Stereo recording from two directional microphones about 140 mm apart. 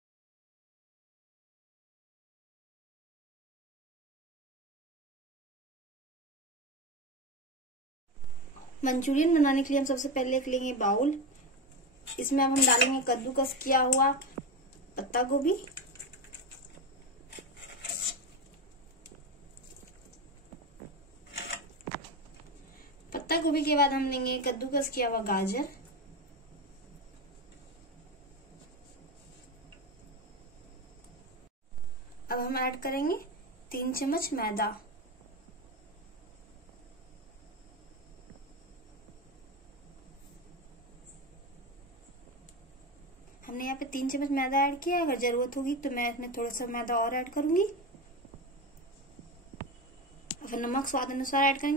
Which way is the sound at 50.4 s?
75° left (ahead or behind).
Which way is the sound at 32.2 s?
90° left.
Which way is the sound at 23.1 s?
90° left.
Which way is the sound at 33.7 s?
90° left.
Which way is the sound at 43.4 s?
80° left.